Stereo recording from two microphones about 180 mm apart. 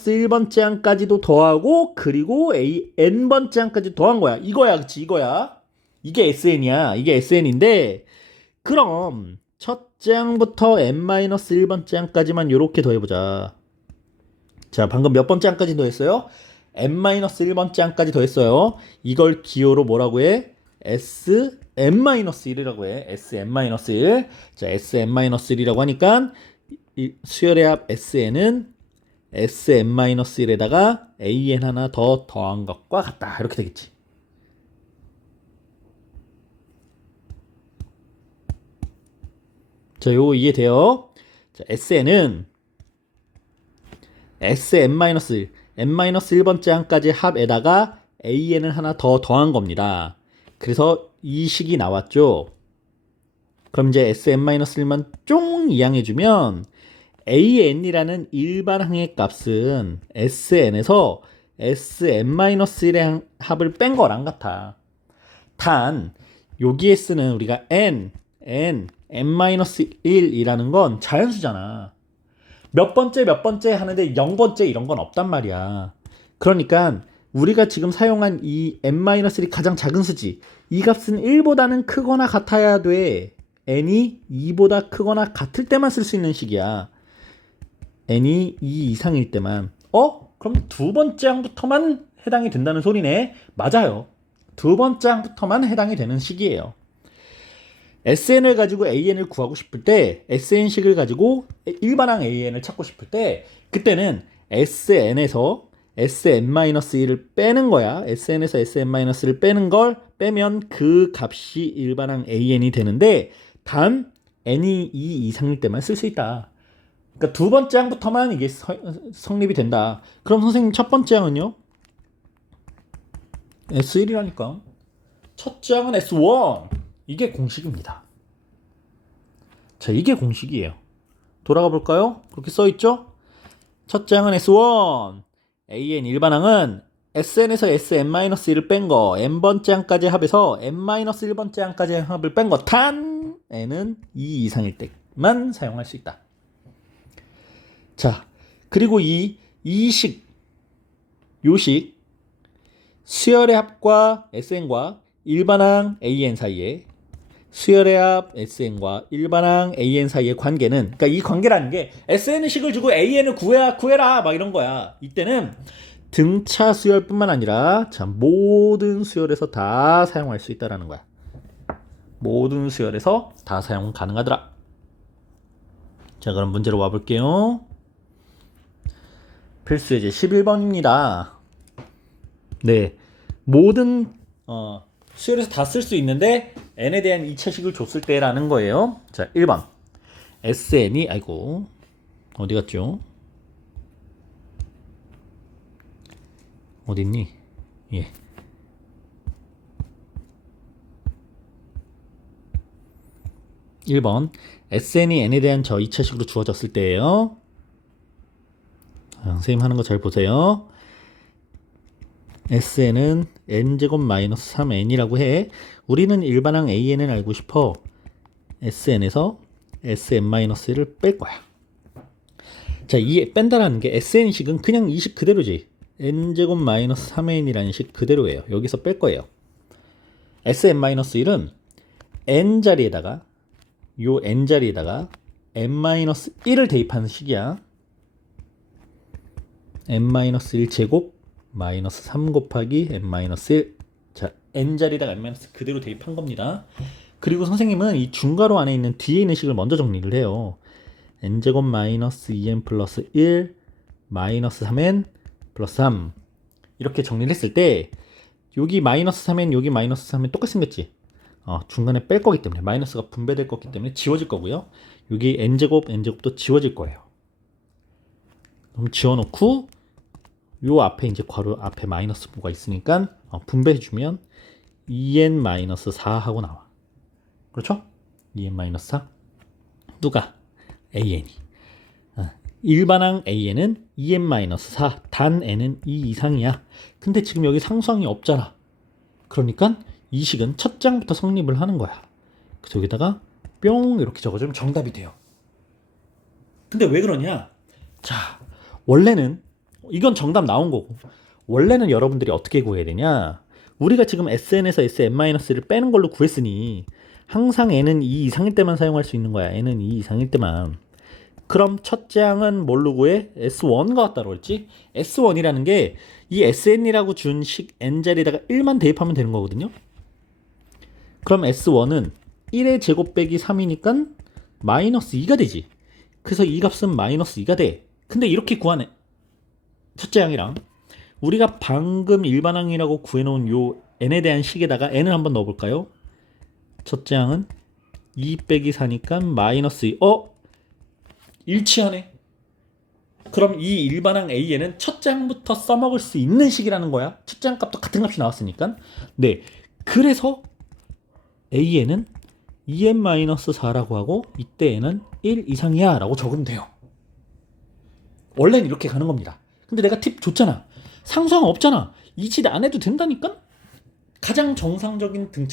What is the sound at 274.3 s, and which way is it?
Speech, 30° left (ahead or behind).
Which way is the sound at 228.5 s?
25° left (ahead or behind).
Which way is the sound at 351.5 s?
30° left (ahead or behind).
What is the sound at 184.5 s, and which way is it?
Speech, 25° left (ahead or behind).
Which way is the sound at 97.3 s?
30° left (ahead or behind).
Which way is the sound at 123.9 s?
20° left (ahead or behind).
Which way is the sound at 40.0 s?
25° left (ahead or behind).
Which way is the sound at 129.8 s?
20° left (ahead or behind).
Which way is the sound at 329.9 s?
35° left (ahead or behind).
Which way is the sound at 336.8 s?
35° left (ahead or behind).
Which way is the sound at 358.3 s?
30° left (ahead or behind).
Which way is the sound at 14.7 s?
20° left (ahead or behind).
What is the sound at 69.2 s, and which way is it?
Speech, 25° left (ahead or behind).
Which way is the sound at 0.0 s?
25° left (ahead or behind).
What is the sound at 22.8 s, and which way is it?
Speech, 20° left (ahead or behind).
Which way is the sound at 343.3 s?
40° left (ahead or behind).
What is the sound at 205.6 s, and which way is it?
Speech, 25° left (ahead or behind).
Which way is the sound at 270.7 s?
30° left (ahead or behind).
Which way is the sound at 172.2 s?
20° left (ahead or behind).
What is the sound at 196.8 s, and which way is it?
Speech, 25° left (ahead or behind).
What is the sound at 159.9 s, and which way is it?
Speech, 25° left (ahead or behind).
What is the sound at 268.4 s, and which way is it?
Speech, 25° left (ahead or behind).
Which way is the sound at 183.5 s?
10° left (ahead or behind).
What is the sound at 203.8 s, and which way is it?
Speech, 25° left (ahead or behind).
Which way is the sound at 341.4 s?
30° left (ahead or behind).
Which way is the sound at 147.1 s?
25° left (ahead or behind).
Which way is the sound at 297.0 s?
40° left (ahead or behind).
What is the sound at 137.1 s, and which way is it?
Speech, 25° left (ahead or behind).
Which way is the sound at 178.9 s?
20° left (ahead or behind).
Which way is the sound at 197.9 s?
25° left (ahead or behind).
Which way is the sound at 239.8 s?
20° left (ahead or behind).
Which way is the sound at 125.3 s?
30° left (ahead or behind).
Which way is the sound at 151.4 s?
25° left (ahead or behind).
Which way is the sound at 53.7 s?
25° left (ahead or behind).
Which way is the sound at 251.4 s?
20° left (ahead or behind).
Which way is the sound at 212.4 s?
30° left (ahead or behind).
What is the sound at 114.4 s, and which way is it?
Speech, 20° left (ahead or behind).